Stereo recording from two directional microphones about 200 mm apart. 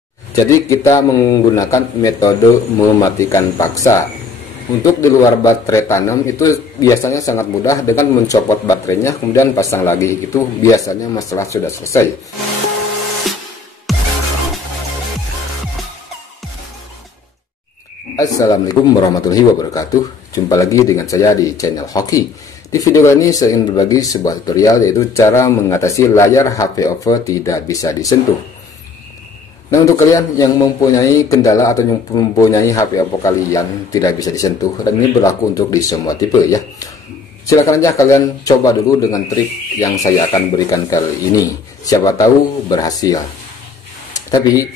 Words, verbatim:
Jadi kita menggunakan metode mematikan paksa. Untuk di luar baterai tanam itu biasanya sangat mudah dengan mencopot baterainya kemudian pasang lagi, itu biasanya masalah sudah selesai. Assalamualaikum warahmatullahi wabarakatuh. Jumpa lagi dengan saya di channel Hoki. Di video kali ini saya ingin berbagi sebuah tutorial, yaitu cara mengatasi layar H P over tidak bisa disentuh. Nah, untuk kalian yang mempunyai kendala atau yang mempunyai H P Oppo kalian tidak bisa disentuh, dan ini berlaku untuk di semua tipe ya, silakan aja kalian coba dulu dengan trik yang saya akan berikan kali ini, siapa tahu berhasil. Tapi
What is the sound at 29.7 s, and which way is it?
A man's voice, 15° left (ahead or behind).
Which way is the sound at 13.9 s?
Centre (ahead or behind).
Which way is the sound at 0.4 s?
15° left (ahead or behind).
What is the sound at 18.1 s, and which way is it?
A man's voice, 15° left (ahead or behind).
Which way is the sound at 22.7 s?
15° left (ahead or behind).